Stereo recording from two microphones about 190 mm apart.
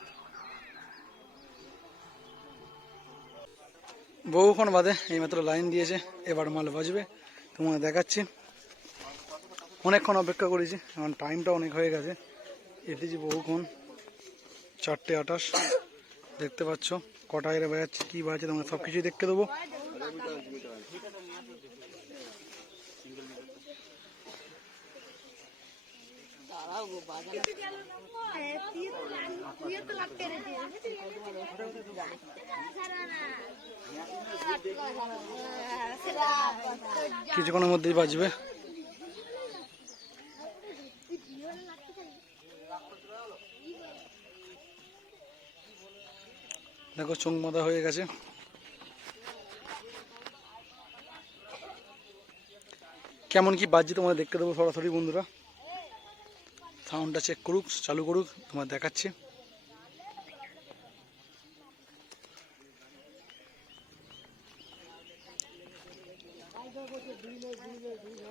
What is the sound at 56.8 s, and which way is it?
Speech, centre (ahead or behind).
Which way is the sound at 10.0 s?
15° right (ahead or behind).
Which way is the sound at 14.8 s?
Centre (ahead or behind).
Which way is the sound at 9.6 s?
Centre (ahead or behind).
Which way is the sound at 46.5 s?
5° left (ahead or behind).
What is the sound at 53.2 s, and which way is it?
A man's voice, centre (ahead or behind).